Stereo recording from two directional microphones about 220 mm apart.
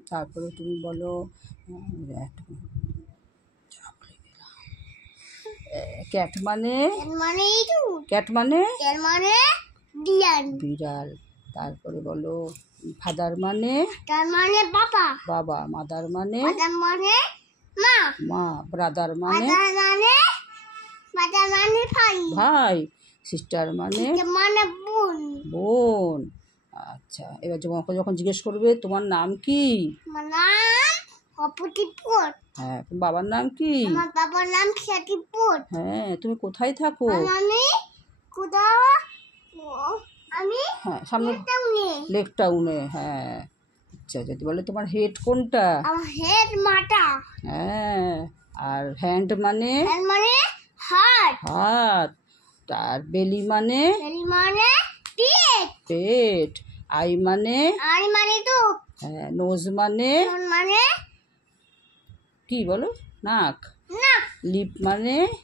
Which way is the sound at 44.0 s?
20° left (ahead or behind).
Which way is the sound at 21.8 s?
15° left (ahead or behind).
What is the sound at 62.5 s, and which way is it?
Speech, 20° left (ahead or behind).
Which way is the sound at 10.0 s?
20° left (ahead or behind).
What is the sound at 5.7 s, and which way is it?
A child's voice, 10° left (ahead or behind).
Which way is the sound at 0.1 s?
10° left (ahead or behind).